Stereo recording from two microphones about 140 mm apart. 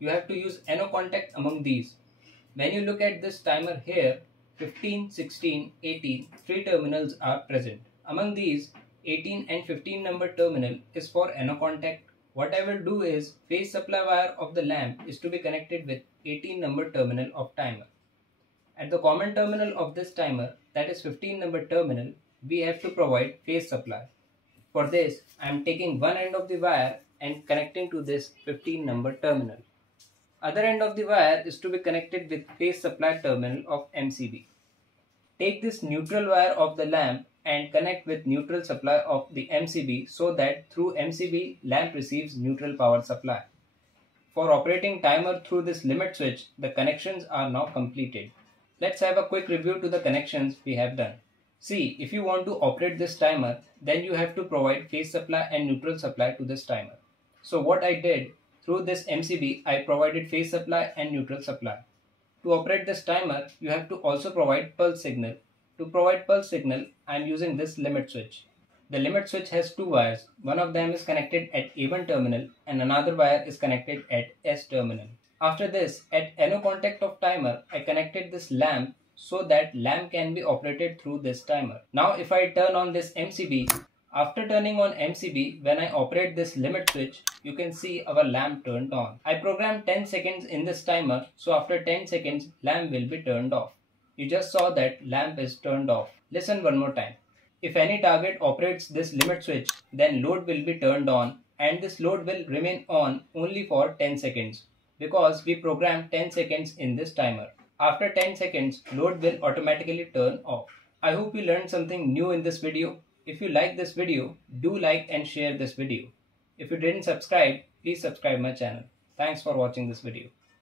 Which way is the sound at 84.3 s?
45° right (ahead or behind).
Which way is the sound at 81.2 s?
40° right (ahead or behind).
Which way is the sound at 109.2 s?
50° right (ahead or behind).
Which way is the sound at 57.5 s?
35° right (ahead or behind).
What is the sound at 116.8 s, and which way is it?
Speech, 50° right (ahead or behind).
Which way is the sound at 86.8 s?
Centre (ahead or behind).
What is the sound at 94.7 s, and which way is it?
Speech, 45° right (ahead or behind).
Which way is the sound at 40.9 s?
20° right (ahead or behind).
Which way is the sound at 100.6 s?
45° right (ahead or behind).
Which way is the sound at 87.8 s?
50° right (ahead or behind).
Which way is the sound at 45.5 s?
30° right (ahead or behind).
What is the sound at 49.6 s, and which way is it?
Speech, 35° right (ahead or behind).